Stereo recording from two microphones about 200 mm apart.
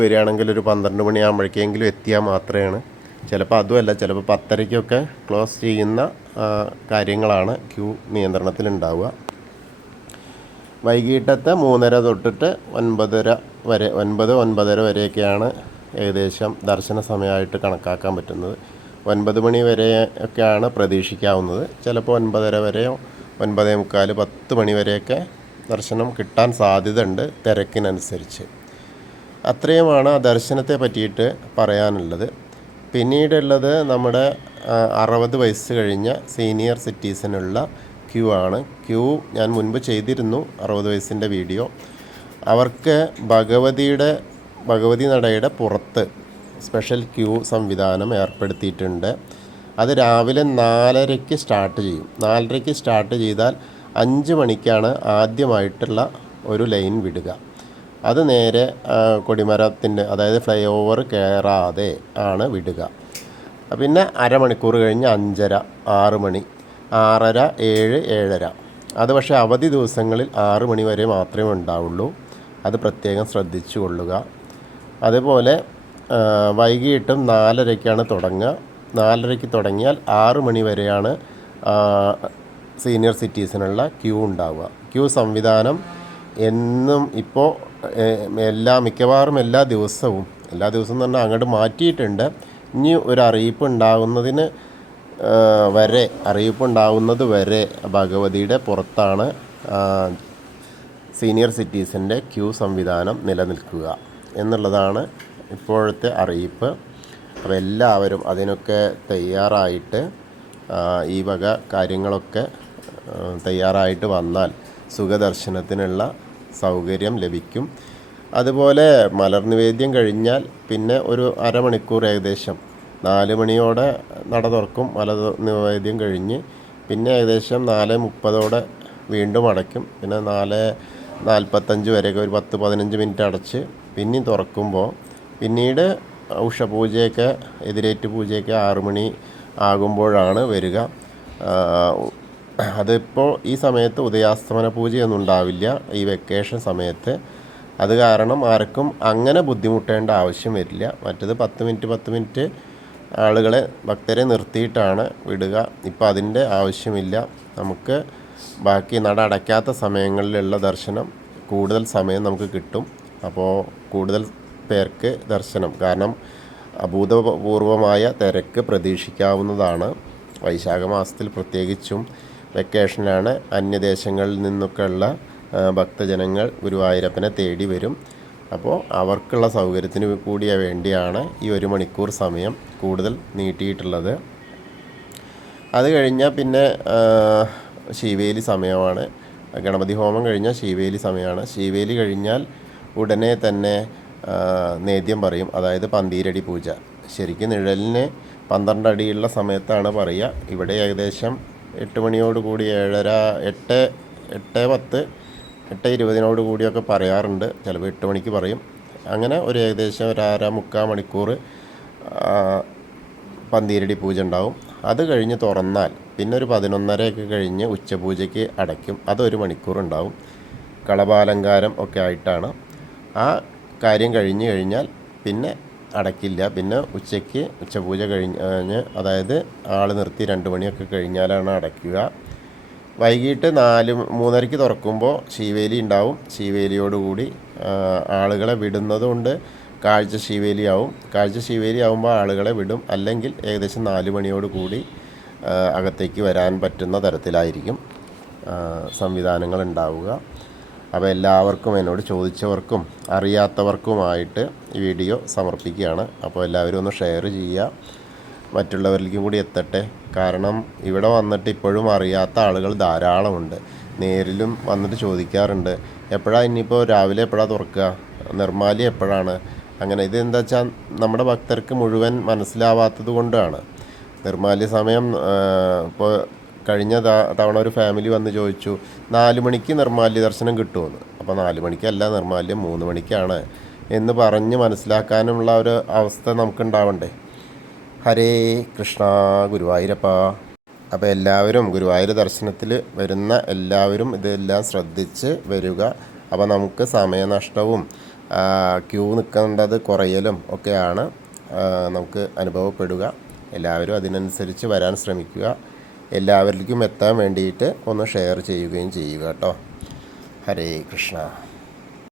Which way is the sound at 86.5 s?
15° left (ahead or behind).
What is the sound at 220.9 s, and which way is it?
Speech, 10° right (ahead or behind).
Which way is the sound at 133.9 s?
5° left (ahead or behind).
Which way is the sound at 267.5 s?
5° right (ahead or behind).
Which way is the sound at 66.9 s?
Centre (ahead or behind).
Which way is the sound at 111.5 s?
Centre (ahead or behind).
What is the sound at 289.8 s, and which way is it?
Speech, 10° right (ahead or behind).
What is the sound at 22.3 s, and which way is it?
Speech, centre (ahead or behind).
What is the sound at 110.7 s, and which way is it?
A man's voice, centre (ahead or behind).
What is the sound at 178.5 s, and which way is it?
Speech, 5° left (ahead or behind).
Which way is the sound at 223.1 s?
5° right (ahead or behind).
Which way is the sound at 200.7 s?
5° right (ahead or behind).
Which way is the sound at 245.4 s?
Centre (ahead or behind).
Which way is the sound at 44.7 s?
Centre (ahead or behind).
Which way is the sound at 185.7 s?
Centre (ahead or behind).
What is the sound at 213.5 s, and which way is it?
A man's voice, centre (ahead or behind).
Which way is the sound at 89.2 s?
5° right (ahead or behind).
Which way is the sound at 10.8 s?
10° right (ahead or behind).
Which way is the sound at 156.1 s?
Centre (ahead or behind).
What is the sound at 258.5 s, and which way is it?
Speech, centre (ahead or behind).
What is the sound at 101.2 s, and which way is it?
Speech, 5° right (ahead or behind).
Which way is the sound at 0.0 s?
10° left (ahead or behind).